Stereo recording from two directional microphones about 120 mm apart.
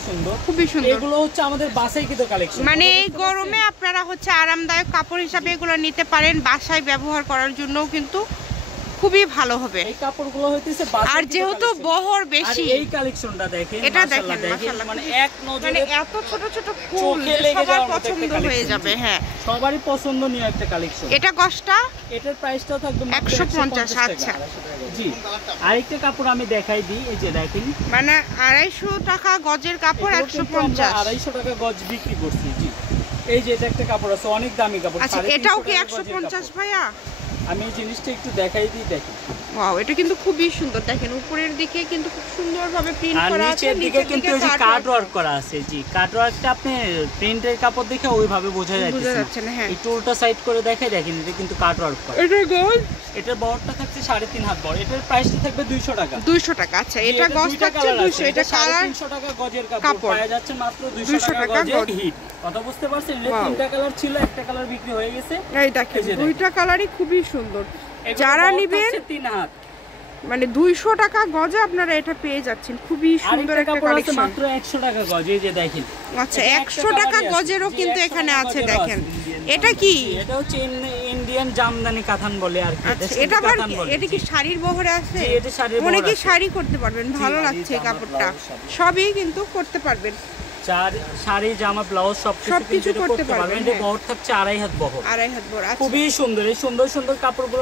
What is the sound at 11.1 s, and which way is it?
Speech, 10° right (ahead or behind).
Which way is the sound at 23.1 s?
10° left (ahead or behind).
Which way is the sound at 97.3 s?
20° right (ahead or behind).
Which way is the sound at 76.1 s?
15° left (ahead or behind).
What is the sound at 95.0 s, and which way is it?
Speech, 35° left (ahead or behind).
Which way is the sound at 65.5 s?
15° left (ahead or behind).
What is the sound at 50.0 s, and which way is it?
Speech, 35° right (ahead or behind).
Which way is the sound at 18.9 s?
15° right (ahead or behind).